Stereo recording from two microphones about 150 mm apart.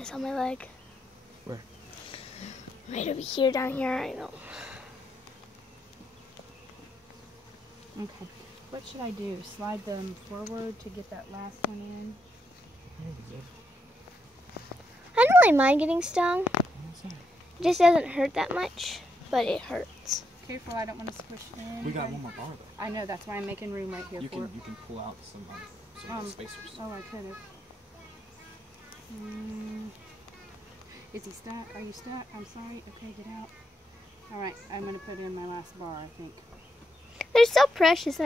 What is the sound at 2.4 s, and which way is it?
Speech, 50° left (ahead or behind).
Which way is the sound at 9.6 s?
15° right (ahead or behind).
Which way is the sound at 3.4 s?
25° left (ahead or behind).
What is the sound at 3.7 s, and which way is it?
Speech, 5° left (ahead or behind).